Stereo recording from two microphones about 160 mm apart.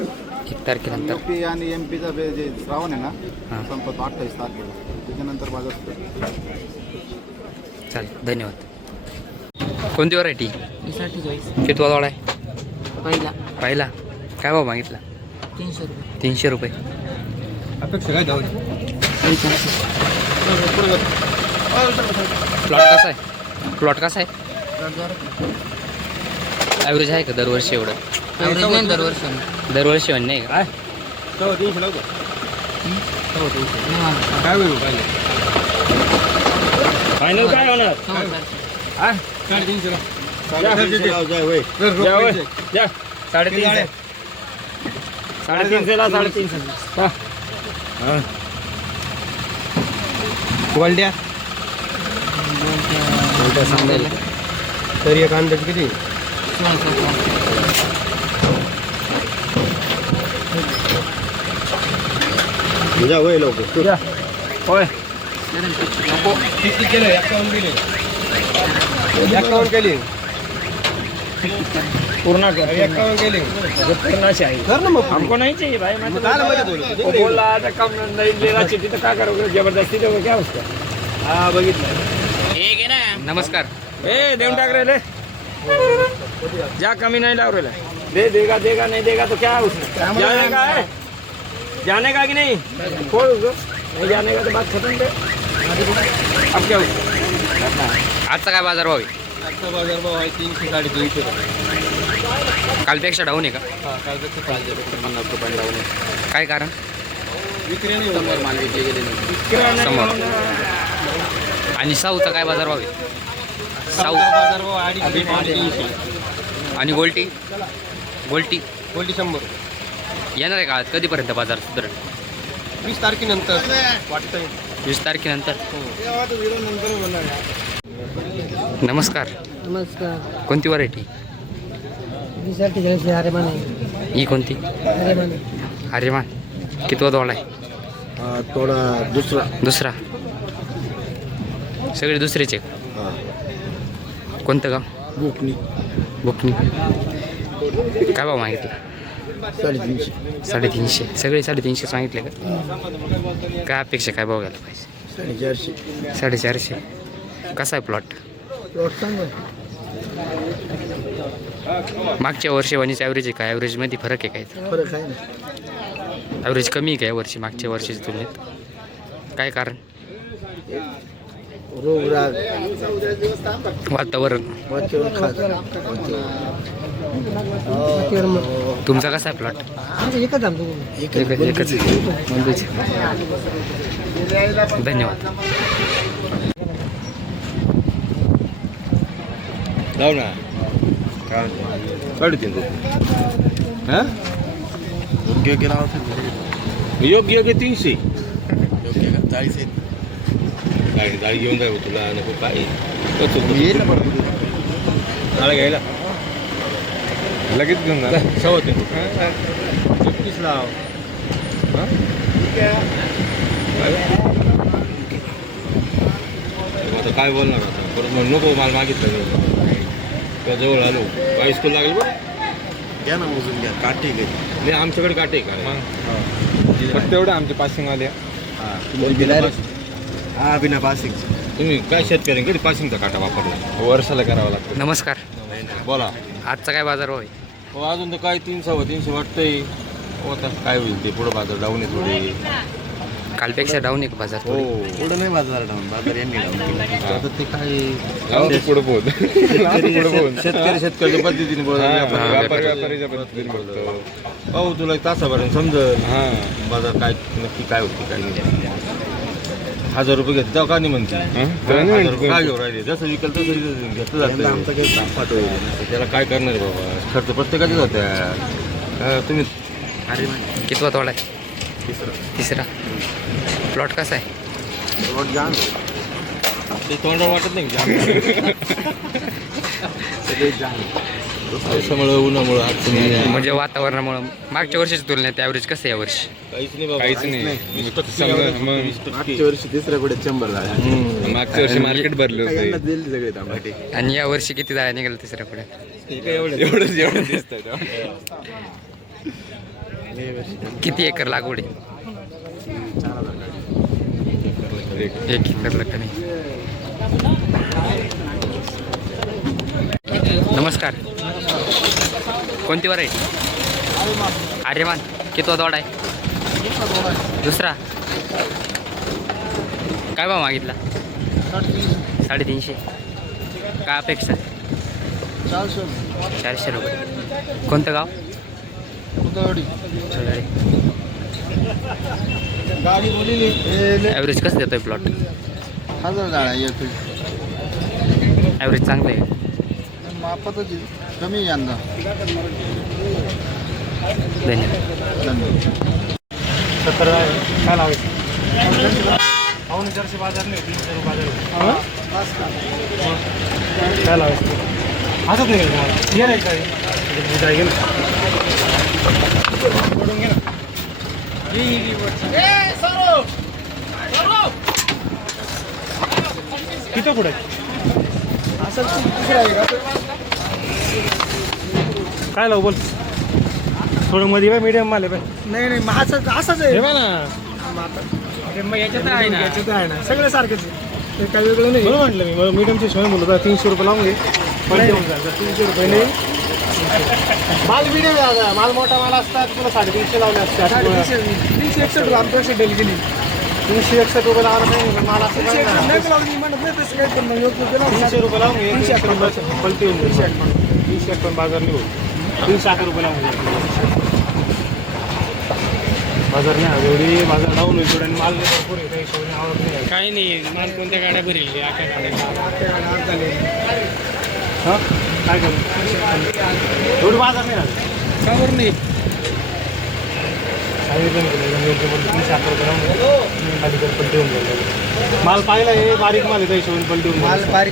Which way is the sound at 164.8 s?
25° right (ahead or behind).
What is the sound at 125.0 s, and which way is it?
Speech, 5° right (ahead or behind).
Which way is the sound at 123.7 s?
80° left.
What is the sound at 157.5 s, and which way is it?
Speech, 5° right (ahead or behind).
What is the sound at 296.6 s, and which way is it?
A man's voice, 90° right.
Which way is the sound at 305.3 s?
10° right (ahead or behind).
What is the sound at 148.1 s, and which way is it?
Speech, 5° left (ahead or behind).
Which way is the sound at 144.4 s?
Centre (ahead or behind).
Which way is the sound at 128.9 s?
Centre (ahead or behind).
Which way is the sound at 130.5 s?
20° right (ahead or behind).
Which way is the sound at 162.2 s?
Centre (ahead or behind).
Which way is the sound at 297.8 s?
15° right (ahead or behind).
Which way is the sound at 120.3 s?
5° right (ahead or behind).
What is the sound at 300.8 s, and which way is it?
Speech, 10° right (ahead or behind).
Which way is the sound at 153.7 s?
5° right (ahead or behind).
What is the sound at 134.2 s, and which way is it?
Speech, 10° left (ahead or behind).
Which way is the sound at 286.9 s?
90° right.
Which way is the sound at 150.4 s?
Centre (ahead or behind).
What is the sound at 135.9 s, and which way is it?
Speech, centre (ahead or behind).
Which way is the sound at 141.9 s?
Centre (ahead or behind).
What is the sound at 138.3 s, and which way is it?
Speech, 35° right (ahead or behind).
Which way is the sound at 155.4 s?
25° right (ahead or behind).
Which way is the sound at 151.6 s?
Centre (ahead or behind).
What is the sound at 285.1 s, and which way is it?
Speech, 10° right (ahead or behind).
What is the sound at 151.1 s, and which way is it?
Speech, 15° left (ahead or behind).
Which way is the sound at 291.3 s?
90° right.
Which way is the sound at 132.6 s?
60° left (ahead or behind).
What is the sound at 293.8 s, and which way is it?
Speech, centre (ahead or behind).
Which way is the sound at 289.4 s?
25° right (ahead or behind).